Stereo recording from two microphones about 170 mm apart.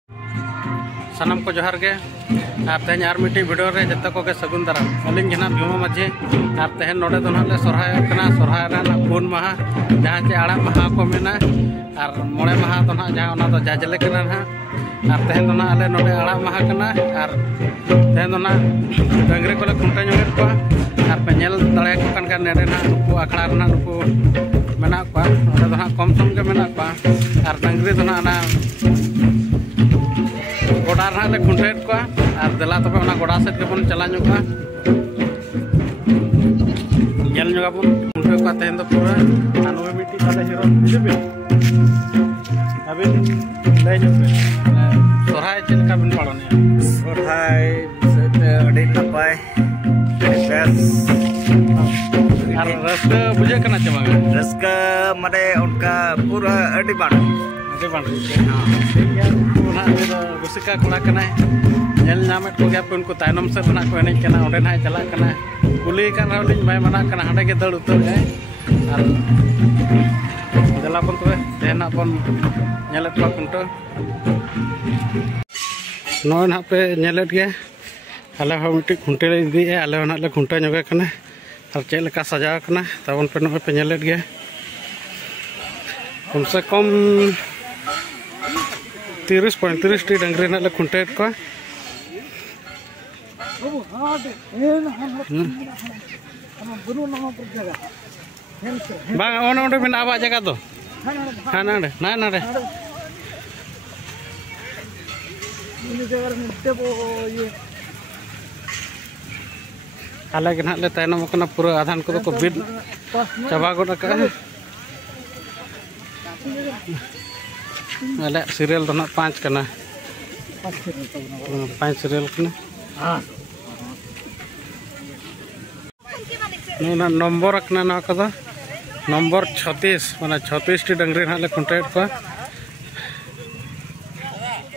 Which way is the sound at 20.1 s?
15° right (ahead or behind).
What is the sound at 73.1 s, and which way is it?
Speech, 20° right (ahead or behind).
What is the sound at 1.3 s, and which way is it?
Speech, centre (ahead or behind).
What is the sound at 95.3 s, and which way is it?
Speech, centre (ahead or behind).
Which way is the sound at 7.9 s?
30° right (ahead or behind).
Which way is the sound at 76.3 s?
5° left (ahead or behind).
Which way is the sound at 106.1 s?
45° right (ahead or behind).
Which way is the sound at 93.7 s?
40° right (ahead or behind).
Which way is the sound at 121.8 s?
10° left (ahead or behind).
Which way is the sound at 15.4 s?
Centre (ahead or behind).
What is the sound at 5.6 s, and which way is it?
Speech, centre (ahead or behind).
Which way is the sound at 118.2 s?
5° left (ahead or behind).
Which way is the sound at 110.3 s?
10° left (ahead or behind).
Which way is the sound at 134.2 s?
35° right (ahead or behind).